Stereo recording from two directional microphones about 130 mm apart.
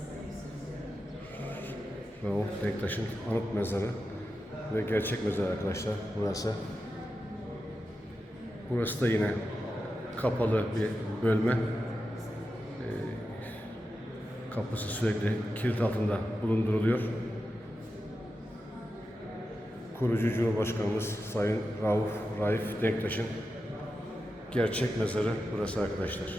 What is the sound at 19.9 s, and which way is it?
A man's voice, 15° left (ahead or behind).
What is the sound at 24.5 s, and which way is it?
A man's voice, 10° left (ahead or behind).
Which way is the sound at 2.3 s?
10° left (ahead or behind).